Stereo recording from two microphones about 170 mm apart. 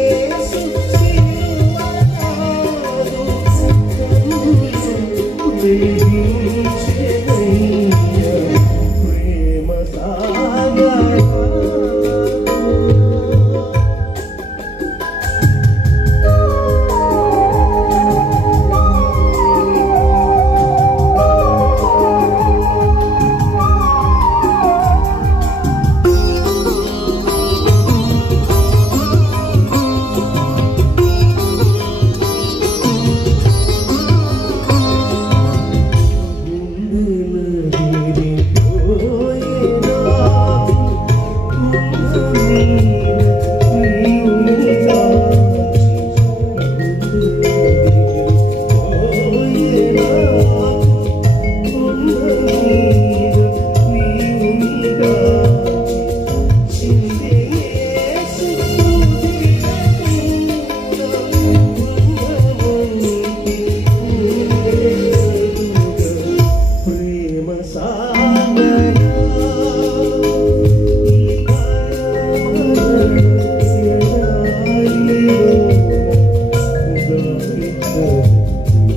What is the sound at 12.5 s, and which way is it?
Music, 40° left (ahead or behind).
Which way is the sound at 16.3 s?
35° left (ahead or behind).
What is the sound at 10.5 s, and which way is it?
Music, 35° left (ahead or behind).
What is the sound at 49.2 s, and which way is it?
Music, 35° left (ahead or behind).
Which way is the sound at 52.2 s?
35° left (ahead or behind).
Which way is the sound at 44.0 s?
35° left (ahead or behind).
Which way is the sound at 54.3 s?
35° left (ahead or behind).